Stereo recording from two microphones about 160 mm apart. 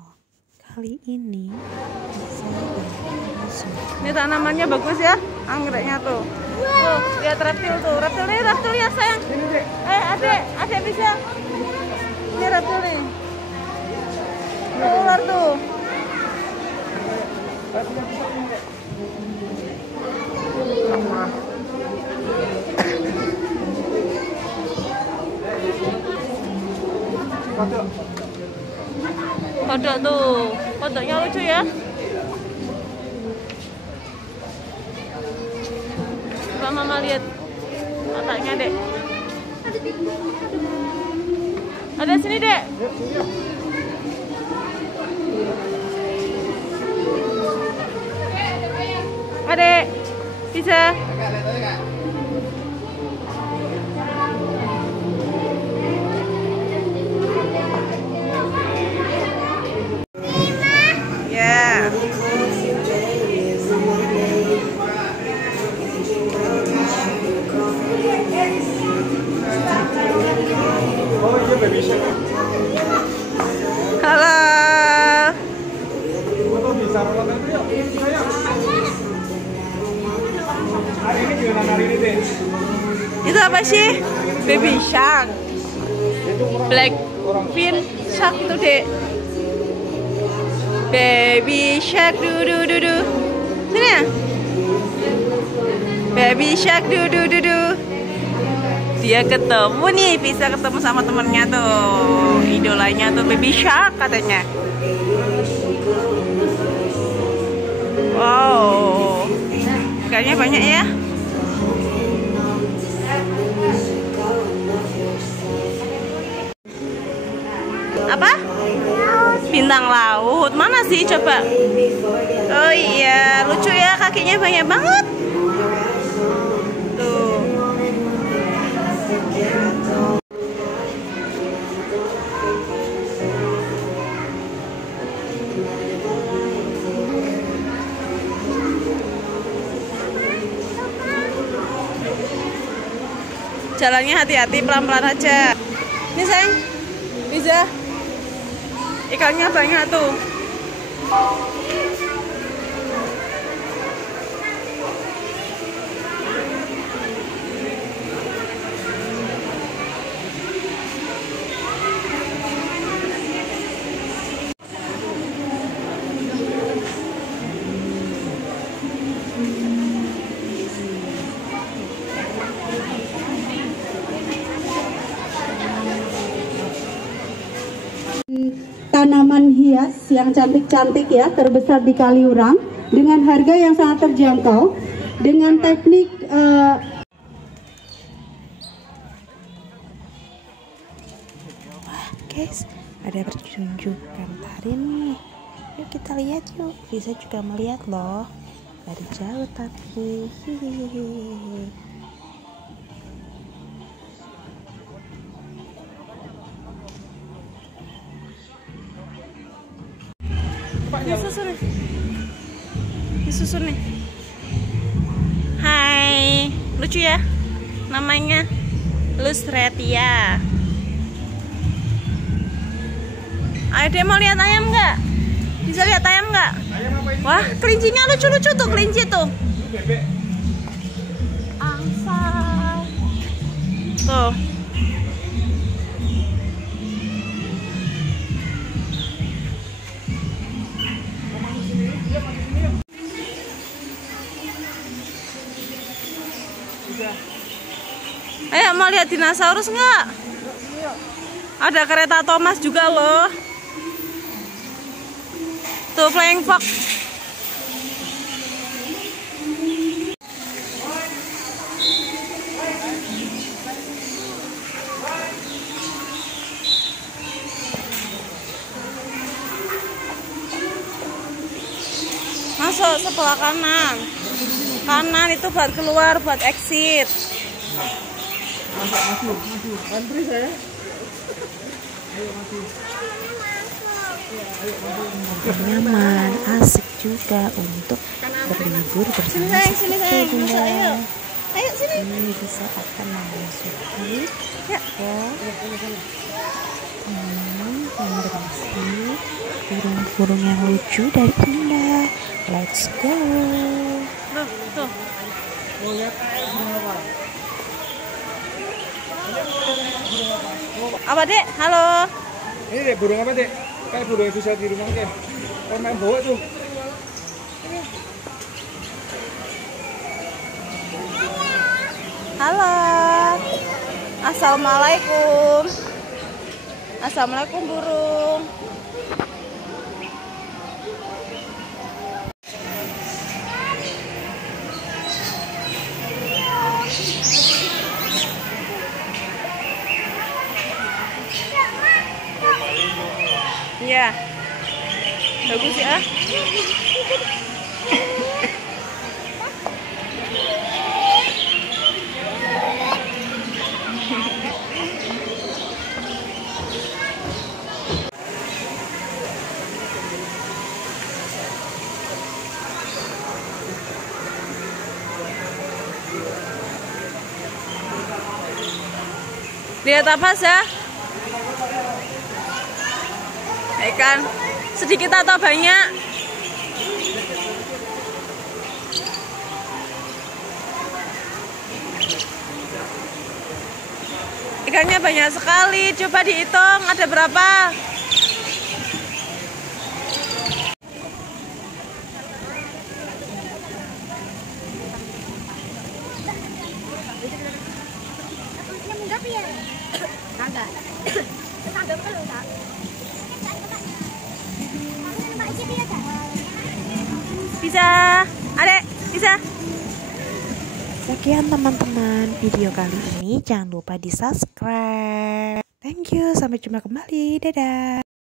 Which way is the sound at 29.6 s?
5° left (ahead or behind).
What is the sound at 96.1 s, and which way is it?
Speech, centre (ahead or behind).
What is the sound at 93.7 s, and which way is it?
Music, centre (ahead or behind).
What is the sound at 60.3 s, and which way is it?
Children playing, 5° right (ahead or behind).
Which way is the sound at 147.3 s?
25° right (ahead or behind).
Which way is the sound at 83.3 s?
5° right (ahead or behind).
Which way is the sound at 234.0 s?
Centre (ahead or behind).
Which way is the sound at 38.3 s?
5° left (ahead or behind).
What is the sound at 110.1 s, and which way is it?
Speech, 5° left (ahead or behind).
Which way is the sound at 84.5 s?
10° right (ahead or behind).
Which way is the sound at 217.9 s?
10° left (ahead or behind).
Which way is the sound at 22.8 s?
20° left (ahead or behind).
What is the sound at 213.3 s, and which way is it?
Speech, 20° left (ahead or behind).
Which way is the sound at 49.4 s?
5° left (ahead or behind).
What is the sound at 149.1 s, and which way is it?
Speech, 10° left (ahead or behind).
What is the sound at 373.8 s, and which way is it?
Speech, centre (ahead or behind).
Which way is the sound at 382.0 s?
25° left (ahead or behind).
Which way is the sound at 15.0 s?
20° left (ahead or behind).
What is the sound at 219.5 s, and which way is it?
A woman's voice, 10° right (ahead or behind).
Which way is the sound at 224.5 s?
25° left (ahead or behind).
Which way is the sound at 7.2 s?
5° left (ahead or behind).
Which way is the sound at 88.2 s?
10° right (ahead or behind).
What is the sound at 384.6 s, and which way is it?
Speech, 5° right (ahead or behind).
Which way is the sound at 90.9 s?
Centre (ahead or behind).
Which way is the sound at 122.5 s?
5° left (ahead or behind).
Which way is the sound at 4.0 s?
5° left (ahead or behind).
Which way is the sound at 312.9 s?
65° left (ahead or behind).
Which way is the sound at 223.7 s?
Centre (ahead or behind).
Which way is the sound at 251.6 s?
5° left (ahead or behind).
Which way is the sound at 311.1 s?
10° left (ahead or behind).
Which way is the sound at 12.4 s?
20° left (ahead or behind).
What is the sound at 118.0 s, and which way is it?
Children playing, centre (ahead or behind).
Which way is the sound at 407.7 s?
10° left (ahead or behind).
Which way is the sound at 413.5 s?
70° right (ahead or behind).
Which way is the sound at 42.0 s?
5° left (ahead or behind).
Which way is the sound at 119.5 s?
Centre (ahead or behind).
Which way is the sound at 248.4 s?
5° right (ahead or behind).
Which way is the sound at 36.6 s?
Centre (ahead or behind).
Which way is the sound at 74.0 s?
Centre (ahead or behind).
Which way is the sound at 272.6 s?
5° left (ahead or behind).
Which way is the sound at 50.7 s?
5° left (ahead or behind).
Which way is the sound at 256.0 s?
Centre (ahead or behind).